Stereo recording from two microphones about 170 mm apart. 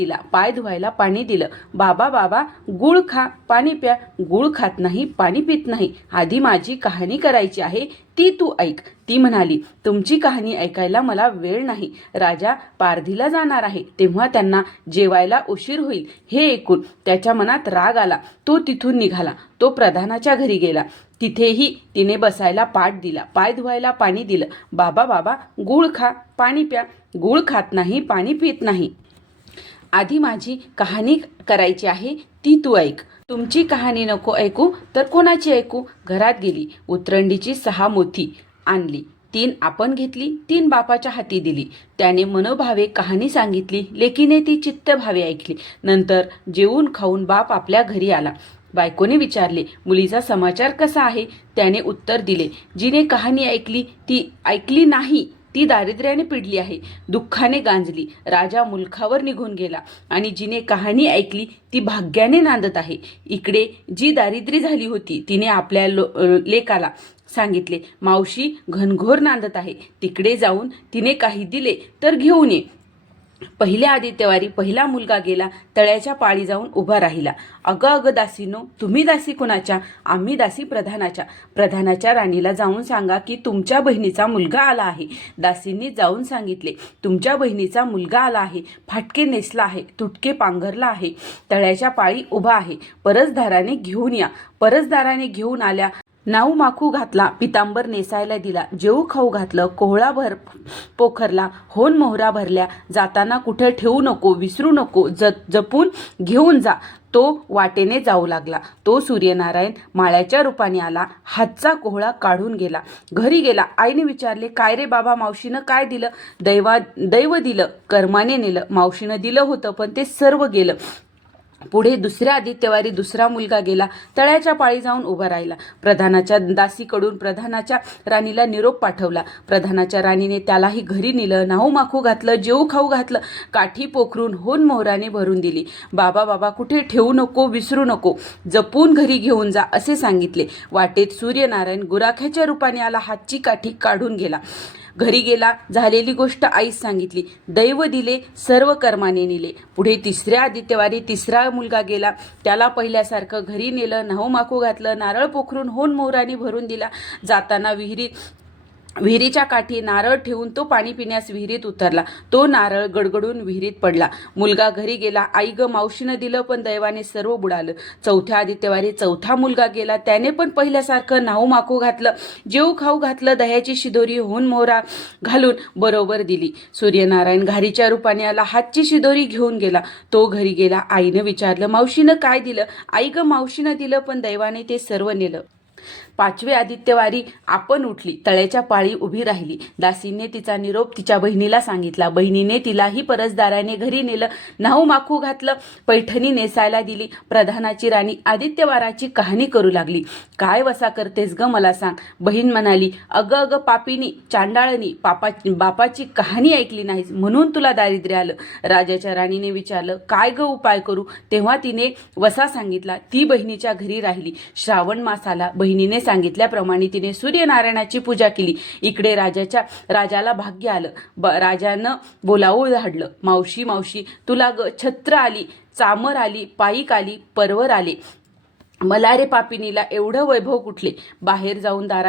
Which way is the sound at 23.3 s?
25° left (ahead or behind).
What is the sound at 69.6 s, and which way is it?
A woman's voice, 30° left (ahead or behind).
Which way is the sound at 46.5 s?
25° left (ahead or behind).